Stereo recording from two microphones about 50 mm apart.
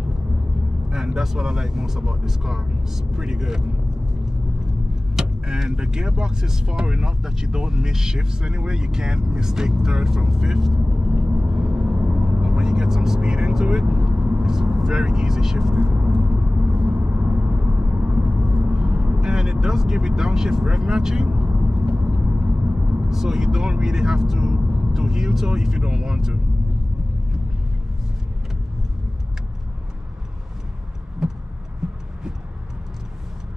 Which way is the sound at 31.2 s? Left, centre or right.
Centre.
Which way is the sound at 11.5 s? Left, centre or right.
Right.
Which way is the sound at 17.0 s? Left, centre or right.
Right.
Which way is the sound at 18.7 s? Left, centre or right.
Centre.